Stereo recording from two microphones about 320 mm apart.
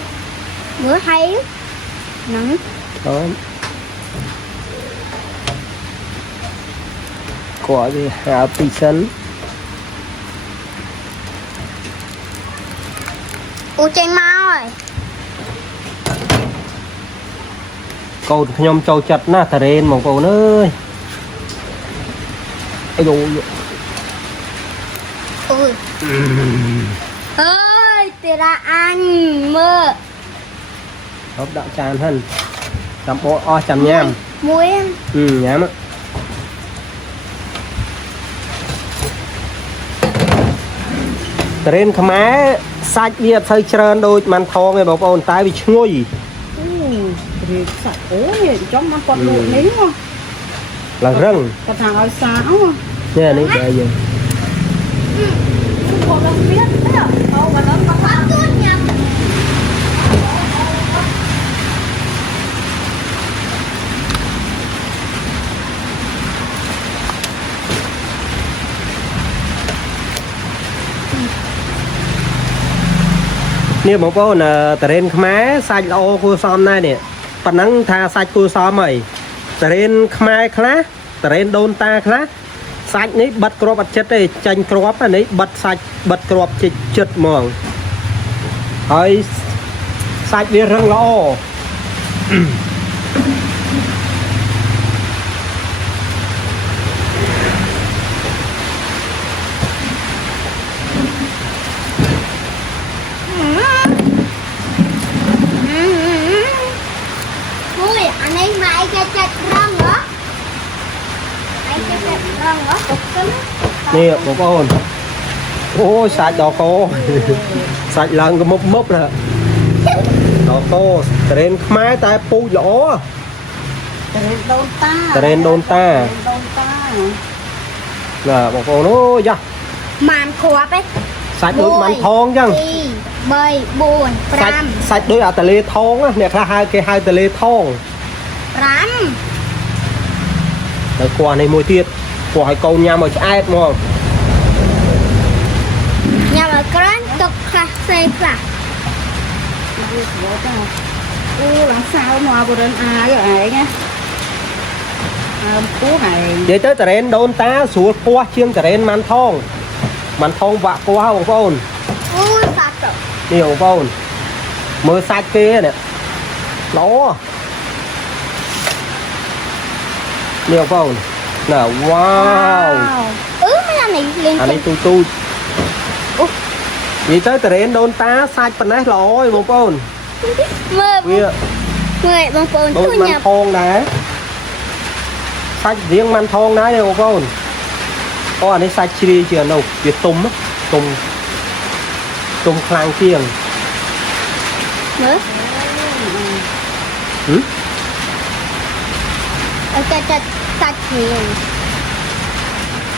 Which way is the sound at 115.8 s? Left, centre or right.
Centre.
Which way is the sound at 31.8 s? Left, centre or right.
Centre.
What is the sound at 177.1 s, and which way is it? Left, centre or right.
Speech, centre.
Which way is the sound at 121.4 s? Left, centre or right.
Centre.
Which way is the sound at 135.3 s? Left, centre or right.
Centre.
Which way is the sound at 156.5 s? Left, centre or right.
Centre.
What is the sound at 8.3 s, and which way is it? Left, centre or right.
Speech, centre.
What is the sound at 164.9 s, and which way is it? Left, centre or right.
Speech, centre.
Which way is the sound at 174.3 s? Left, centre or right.
Centre.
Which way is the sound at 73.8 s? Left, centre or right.
Centre.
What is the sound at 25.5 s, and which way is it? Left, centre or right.
Speech, right.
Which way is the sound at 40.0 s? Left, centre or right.
Centre.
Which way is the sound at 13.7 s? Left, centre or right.
Centre.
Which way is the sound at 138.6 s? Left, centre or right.
Right.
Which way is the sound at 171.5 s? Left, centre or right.
Centre.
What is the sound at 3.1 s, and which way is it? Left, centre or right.
Speech, centre.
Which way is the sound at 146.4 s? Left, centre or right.
Right.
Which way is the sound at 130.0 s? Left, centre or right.
Right.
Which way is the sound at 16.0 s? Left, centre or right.
Centre.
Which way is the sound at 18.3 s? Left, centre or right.
Centre.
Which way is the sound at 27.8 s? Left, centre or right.
Right.